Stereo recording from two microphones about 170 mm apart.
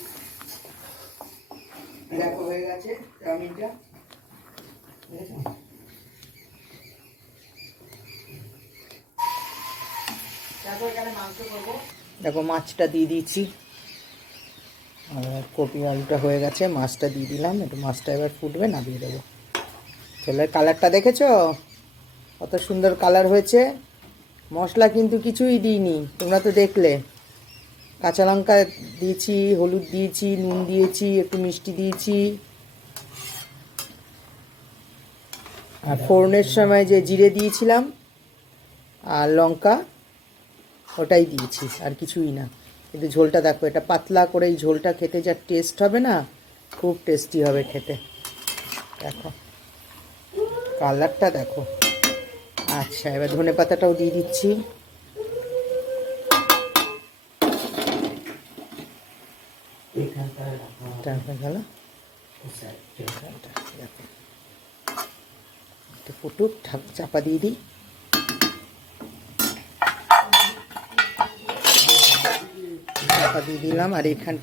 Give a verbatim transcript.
দেখো হয়ে গেছে চাউমিনটা। তারপর এখানে মাংস করবো। দেখো মাছটা দিয়ে দিয়েছি, আর কপি আলুটা হয়ে গেছে, মাছটা দিয়ে দিলাম। একটু মাছটা এবার ফুটবে, নামিয়ে দেবো। চলো কালারটা দেখেছো কত সুন্দর কালার হয়েছে। মশলা কিন্তু কিছুই দিইনি, তোমরা তো দেখলে। কাঁচা লঙ্কা দিয়েছি, হলুদ দিয়েছি, নুন দিয়েছি, একটু মিষ্টি দিয়েছি, আর ফোড়নের সময় যে জিরে দিয়েছিলাম আর লঙ্কা ওটাই দিয়েছি, আর কিছুই না। কিন্তু ঝোলটা দেখো, এটা পাতলা করে এই ঝোলটা খেতে যা টেস্ট হবে না, খুব টেস্টি হবে খেতে। দেখো কালারটা দেখো। আচ্ছা এবার ধনে পাতাটাও দিয়ে দিচ্ছি। গেল একটু ফুটুক, ঢাক চাপা দিয়ে দিই। চাপা দিয়ে দিলাম। আর এখানটা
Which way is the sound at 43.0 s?
30° left (ahead or behind).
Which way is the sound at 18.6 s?
35° left (ahead or behind).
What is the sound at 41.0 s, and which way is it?
Speech, 25° left (ahead or behind).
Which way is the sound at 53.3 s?
20° left (ahead or behind).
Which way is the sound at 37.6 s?
25° left (ahead or behind).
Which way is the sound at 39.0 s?
25° left (ahead or behind).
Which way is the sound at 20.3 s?
10° left (ahead or behind).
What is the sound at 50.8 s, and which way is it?
Speech, 20° left (ahead or behind).